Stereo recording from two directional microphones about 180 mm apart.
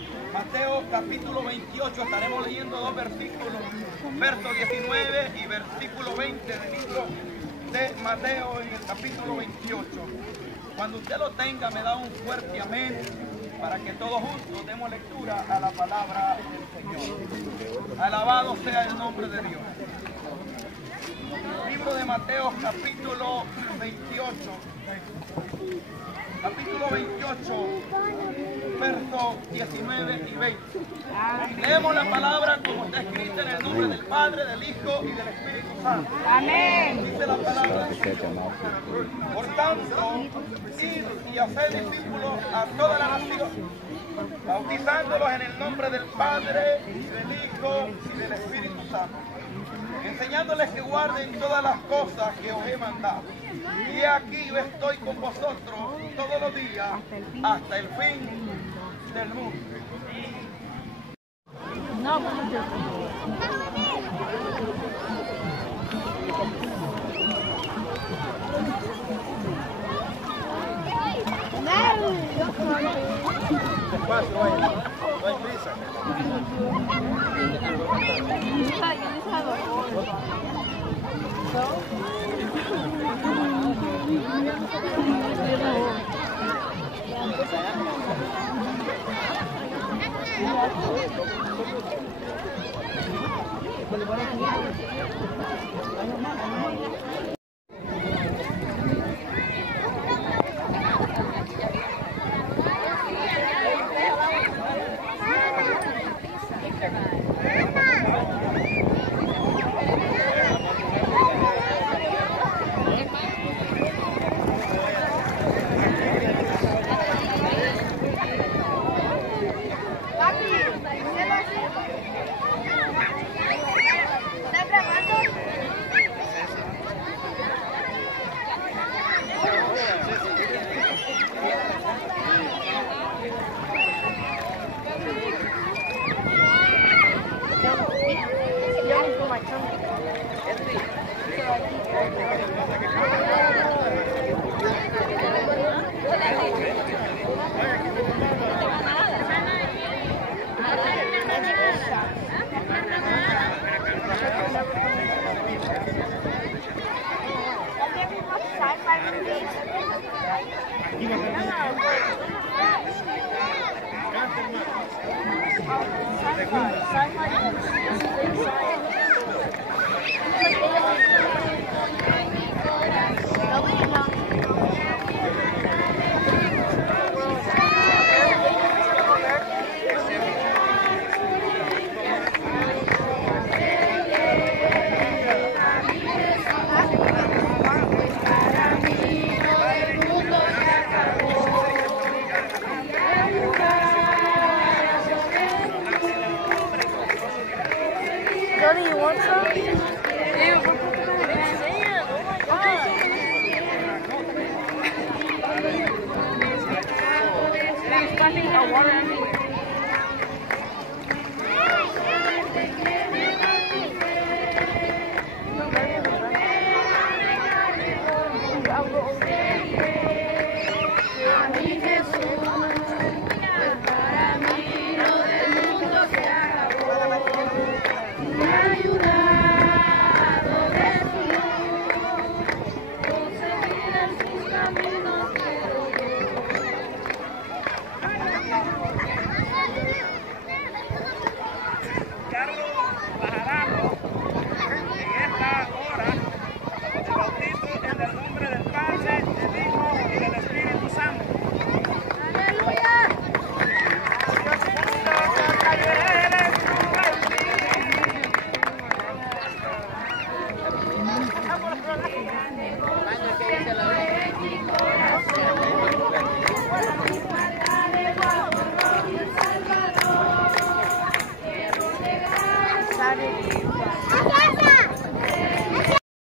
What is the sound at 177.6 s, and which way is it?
Run, 55° right (ahead or behind).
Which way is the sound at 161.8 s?
35° right (ahead or behind).